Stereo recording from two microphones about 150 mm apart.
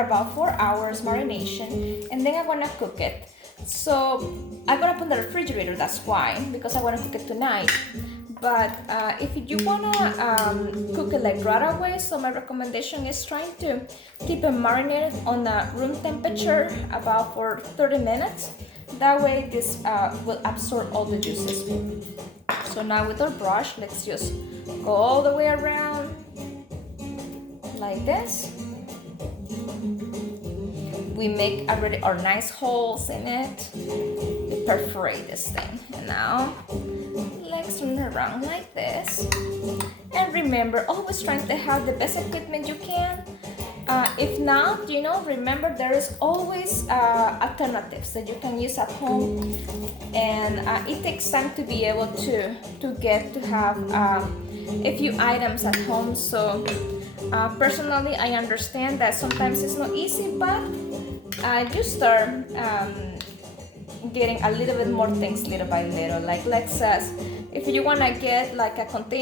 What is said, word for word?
about four hours marination, and then I'm gonna cook it. So I'm gonna put in the refrigerator, that's why, because I wanna cook it tonight. But uh, if you wanna um, cook it like right away, so my recommendation is trying to keep it marinated on the room temperature about for thirty minutes. That way this uh, will absorb all the juices. So now with our brush, let's just go all the way around like this. We make already our nice holes in it. We perforate this thing. And now let's turn it around like this. And remember, always trying to have the best equipment you can. Uh, if not, you know, remember there is always uh, alternatives that you can use at home, and uh, it takes time to be able to to get to have uh, a few items at home. So uh, personally, I understand that sometimes it's not easy, but uh, you start um, getting a little bit more things little by little. Like Lex says, if you want to get like a container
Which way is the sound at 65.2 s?
35° left (ahead or behind).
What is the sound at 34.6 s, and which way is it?
A woman's voice, 35° left (ahead or behind).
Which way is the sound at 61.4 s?
35° left (ahead or behind).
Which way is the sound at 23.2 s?
35° left (ahead or behind).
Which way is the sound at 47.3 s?
35° left (ahead or behind).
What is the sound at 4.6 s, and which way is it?
A woman's voice, 40° left (ahead or behind).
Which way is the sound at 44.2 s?
35° left (ahead or behind).